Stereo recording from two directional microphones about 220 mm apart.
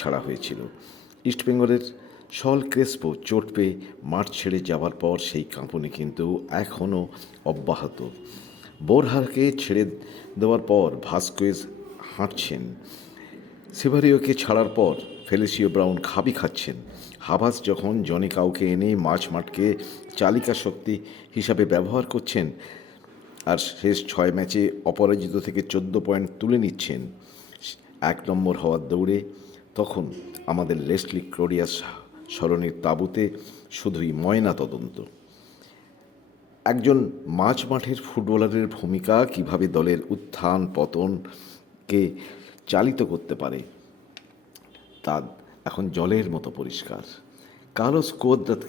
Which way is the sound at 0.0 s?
25° left (ahead or behind).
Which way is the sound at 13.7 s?
25° left (ahead or behind).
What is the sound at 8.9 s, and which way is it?
Speech, 25° left (ahead or behind).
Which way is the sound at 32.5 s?
20° left (ahead or behind).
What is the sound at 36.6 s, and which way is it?
Speech, 25° left (ahead or behind).